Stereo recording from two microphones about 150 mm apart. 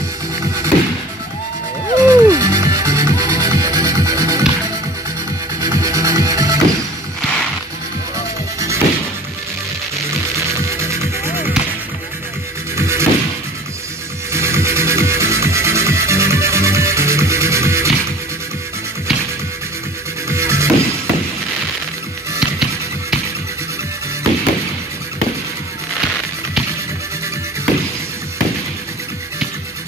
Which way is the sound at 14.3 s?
20° right (ahead or behind).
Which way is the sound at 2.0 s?
20° right (ahead or behind).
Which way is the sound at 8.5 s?
20° right (ahead or behind).